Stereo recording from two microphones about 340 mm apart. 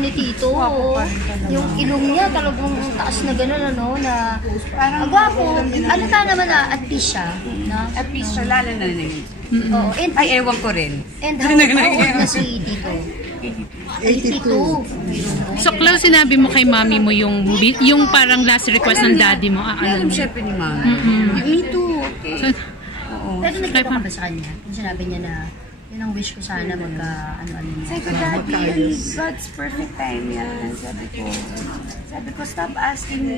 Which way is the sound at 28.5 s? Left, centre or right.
Right.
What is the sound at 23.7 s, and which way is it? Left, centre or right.
A woman's voice, centre.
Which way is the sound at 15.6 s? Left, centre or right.
Centre.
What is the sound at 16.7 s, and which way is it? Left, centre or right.
A woman's voice, centre.